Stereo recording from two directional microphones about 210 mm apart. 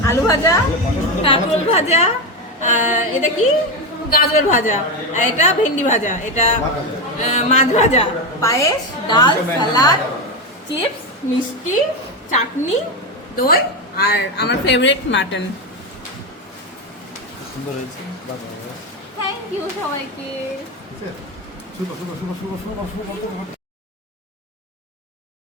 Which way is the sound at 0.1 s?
15° left (ahead or behind).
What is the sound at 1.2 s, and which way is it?
A woman's voice, 30° left (ahead or behind).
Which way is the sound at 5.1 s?
35° left (ahead or behind).